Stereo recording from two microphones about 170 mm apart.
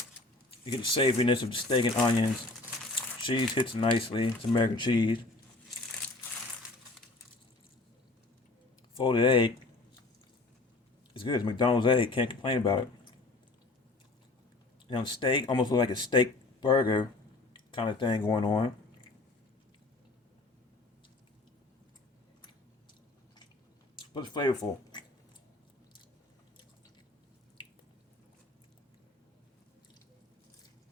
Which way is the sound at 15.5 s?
25° left (ahead or behind).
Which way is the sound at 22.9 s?
25° left (ahead or behind).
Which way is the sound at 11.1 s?
30° left (ahead or behind).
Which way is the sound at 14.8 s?
25° left (ahead or behind).